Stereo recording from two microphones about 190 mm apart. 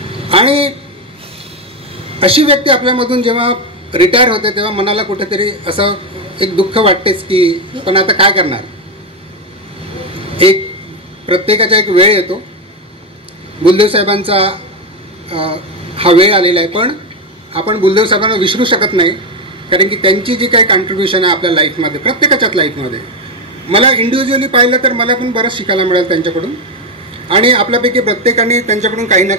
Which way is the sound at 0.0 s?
30° right (ahead or behind).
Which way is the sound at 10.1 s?
30° right (ahead or behind).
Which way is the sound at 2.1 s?
30° right (ahead or behind).